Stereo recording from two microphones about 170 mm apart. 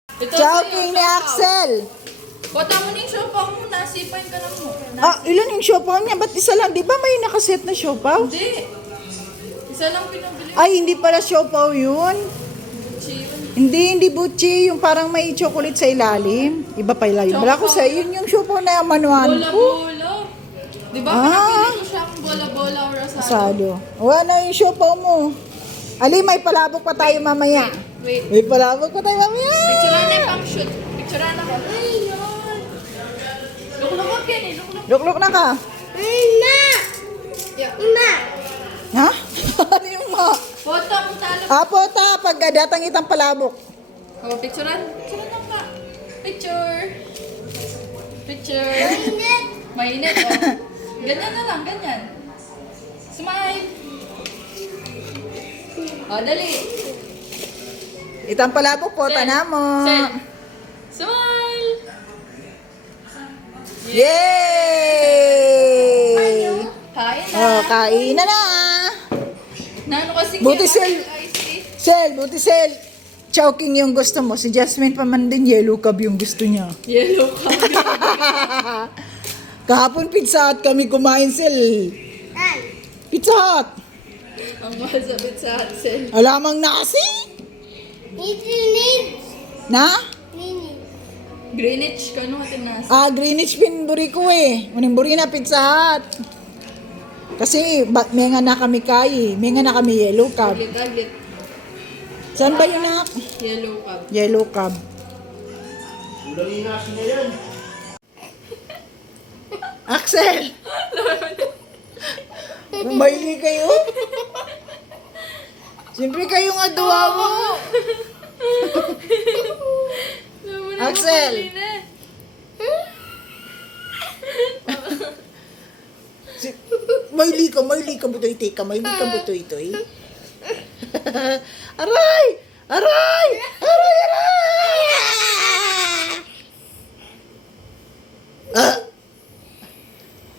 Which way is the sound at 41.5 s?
25° right (ahead or behind).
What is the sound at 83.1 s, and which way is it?
Speech, 40° right (ahead or behind).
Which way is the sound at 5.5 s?
Centre (ahead or behind).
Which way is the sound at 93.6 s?
40° right (ahead or behind).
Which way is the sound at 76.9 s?
45° right (ahead or behind).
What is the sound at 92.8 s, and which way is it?
A woman's voice, 35° right (ahead or behind).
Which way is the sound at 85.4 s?
40° right (ahead or behind).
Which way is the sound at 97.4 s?
25° right (ahead or behind).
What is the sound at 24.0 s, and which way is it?
Speech, 25° right (ahead or behind).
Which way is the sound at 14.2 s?
55° right (ahead or behind).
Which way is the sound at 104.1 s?
10° right (ahead or behind).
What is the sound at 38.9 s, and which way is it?
Speech, 30° right (ahead or behind).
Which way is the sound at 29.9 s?
50° right (ahead or behind).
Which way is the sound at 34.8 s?
5° right (ahead or behind).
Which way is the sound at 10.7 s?
55° right (ahead or behind).